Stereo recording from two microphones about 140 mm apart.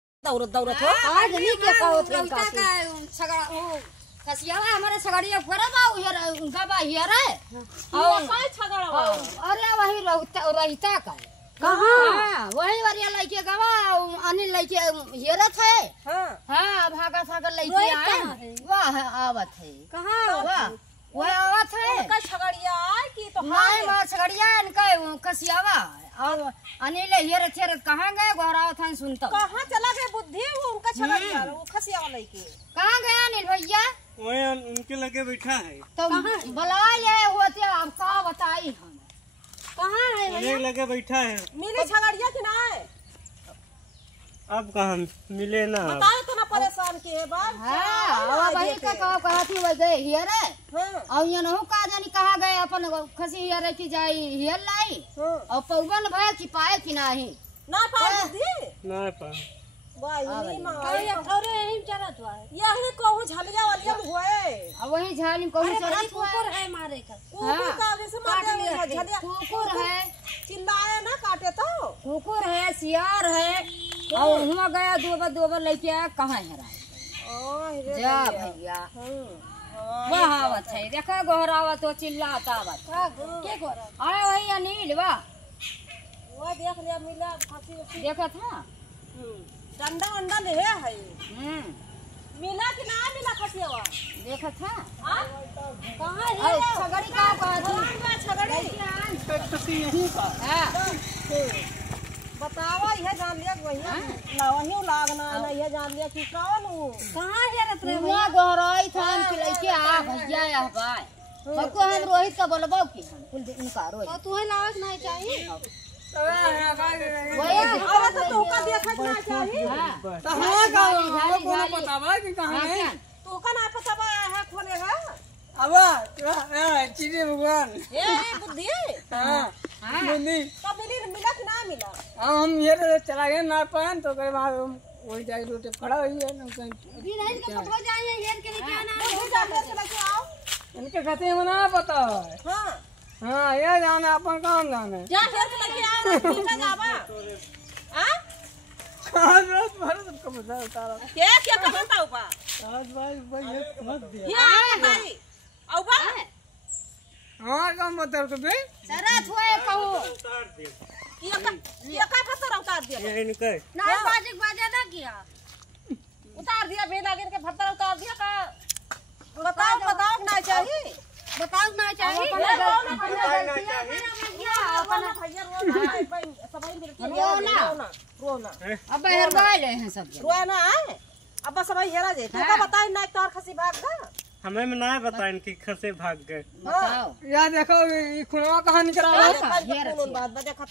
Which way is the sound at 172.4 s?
10° left (ahead or behind).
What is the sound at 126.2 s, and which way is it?
Speech, 55° right (ahead or behind).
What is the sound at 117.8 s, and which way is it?
Speech, 45° left (ahead or behind).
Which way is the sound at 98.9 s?
5° right (ahead or behind).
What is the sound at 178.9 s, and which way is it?
A child's voice, 80° right.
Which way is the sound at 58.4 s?
15° left (ahead or behind).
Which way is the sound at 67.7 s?
20° left (ahead or behind).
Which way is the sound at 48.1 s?
20° left (ahead or behind).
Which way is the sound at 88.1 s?
5° right (ahead or behind).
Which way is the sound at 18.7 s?
25° right (ahead or behind).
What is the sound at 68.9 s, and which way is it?
Speech, 20° left (ahead or behind).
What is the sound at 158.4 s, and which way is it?
Speech, 60° right (ahead or behind).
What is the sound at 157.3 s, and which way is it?
A man's voice, 20° right (ahead or behind).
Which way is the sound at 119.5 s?
35° left (ahead or behind).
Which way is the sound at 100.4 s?
5° right (ahead or behind).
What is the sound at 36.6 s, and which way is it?
Speech, 10° left (ahead or behind).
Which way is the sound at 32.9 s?
15° right (ahead or behind).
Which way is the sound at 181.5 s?
20° left (ahead or behind).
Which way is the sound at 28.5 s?
15° right (ahead or behind).